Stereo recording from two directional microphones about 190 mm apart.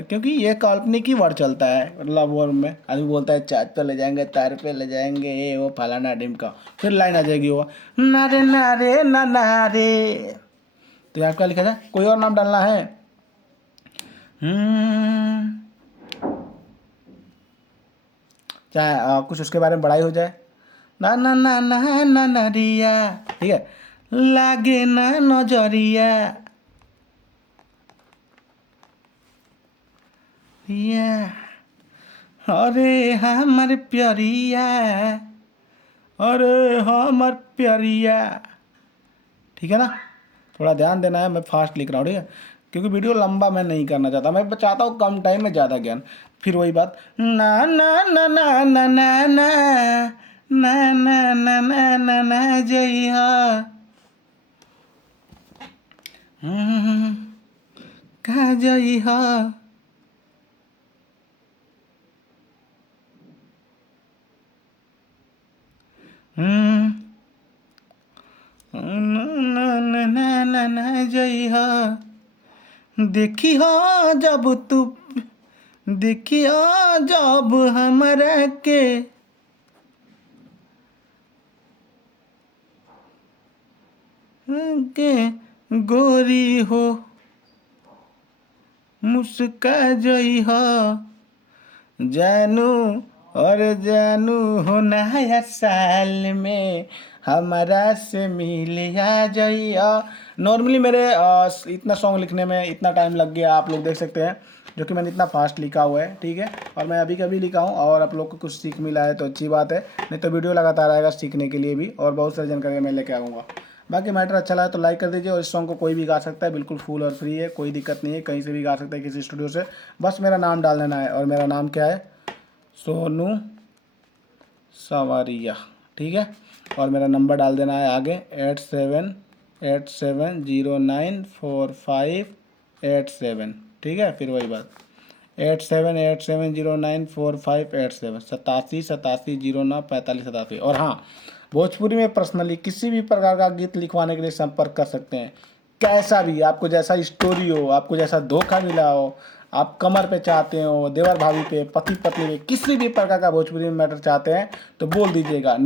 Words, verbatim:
क्योंकि ये काल्पनिक ही वर्ड चलता है लव वर्ड में। आदमी बोलता है चाँद पे ले जाएंगे, तार पे ले जाएंगे, ये वो फलाना ढिमका, फिर लाइन आ जाएगी वो नारे नारे ना नारे। तो आपका लिखा था, कोई और नाम डालना है। चाहे कुछ उसके बारे में बड़ाई हो जाए, ना ना ना ना ना नरिया, ठीक है, लागे ना नजरिया, अरे हमार प्यारिया, अरे हमार प्यारिया, ठीक है ना। थोड़ा ध्यान देना है, मैं फास्ट लिख रहा हूँ, ठीक है, क्योंकि वीडियो लंबा मैं नहीं करना चाहता, मैं चाहता हूँ कम टाइम में ज़्यादा ज्ञान। फिर वही बात, ना ना ना ना ना ना ना ना ना ना ना ना ना जइहा, कहाँ जइहा, ना ना ना ना ना जइहा, देखी हो जब तू, देखी हो जब हमरा के, के गोरी हो मुस्का जइहा, जानू और जानू हो नया साल में हमारा से मिल आ जाइया। नॉर्मली मेरे आ, इतना सॉन्ग लिखने में इतना टाइम लग गया, आप लोग देख सकते हैं, जो कि मैंने इतना फास्ट लिखा हुआ है, ठीक है, और मैं अभी कभी लिखा हूँ, और आप लोग को कुछ सीख मिला है तो अच्छी बात है, नहीं तो वीडियो लगातार आएगा सीखने के लिए भी, और बहुत सारी जानकारी मैं लेके आऊँगा। बाकी मैटर अच्छा लगा तो लाइक कर दीजिए, और इस सॉन्ग को कोई भी गा सकता है, बिल्कुल फुल और फ्री है, कोई दिक्कत नहीं है, कहीं से भी गा सकता है, किसी स्टूडियो से, बस मेरा नाम डाल देना है, और मेरा नाम क्या है, सोनू सवारिया, ठीक है, और मेरा नंबर डाल देना है आगे eight seven eight seven zero nine four five eight seven, ठीक है, फिर वही बात eight seven eight seven zero nine four five eight seven, सतासी सतासी जीरो नौ पैंतालीस सतासी। और हाँ, भोजपुरी में पर्सनली किसी भी प्रकार का गीत लिखवाने के लिए संपर्क कर सकते हैं, कैसा भी, आपको जैसा स्टोरी हो, आपको जैसा धोखा मिला हो, आप कमर पे चाहते हो, देवर भाभी पे, पति पत्नी पे, किसी भी प्रकार का भोजपुरी में मैटर चाहते हैं तो बोल दीजिएगा।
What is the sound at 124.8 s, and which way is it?
Speech, 25° left (ahead or behind).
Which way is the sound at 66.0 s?
40° left (ahead or behind).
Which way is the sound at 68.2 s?
35° left (ahead or behind).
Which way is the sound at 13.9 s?
40° left (ahead or behind).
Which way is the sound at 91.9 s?
40° left (ahead or behind).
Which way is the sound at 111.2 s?
20° left (ahead or behind).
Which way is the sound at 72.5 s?
40° left (ahead or behind).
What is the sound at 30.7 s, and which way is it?
Speech, 40° left (ahead or behind).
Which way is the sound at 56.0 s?
35° left (ahead or behind).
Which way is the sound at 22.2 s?
25° left (ahead or behind).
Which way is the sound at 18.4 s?
25° left (ahead or behind).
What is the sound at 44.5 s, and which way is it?
Speech, 30° left (ahead or behind).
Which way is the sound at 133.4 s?
35° left (ahead or behind).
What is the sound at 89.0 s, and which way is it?
Mantra, 45° left (ahead or behind).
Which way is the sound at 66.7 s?
40° left (ahead or behind).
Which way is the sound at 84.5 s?
45° left (ahead or behind).